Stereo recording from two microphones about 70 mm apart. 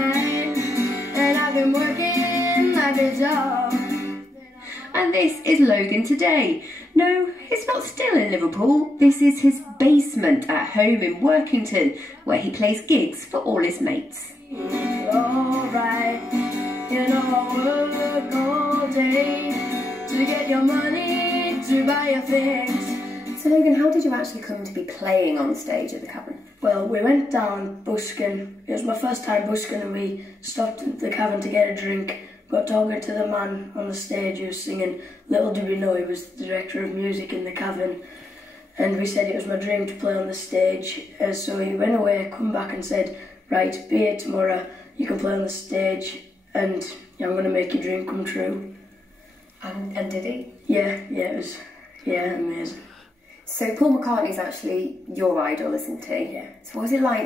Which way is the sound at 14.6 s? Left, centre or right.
Right.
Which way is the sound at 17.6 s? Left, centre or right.
Left.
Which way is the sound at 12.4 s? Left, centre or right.
Left.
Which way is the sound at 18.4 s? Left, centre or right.
Right.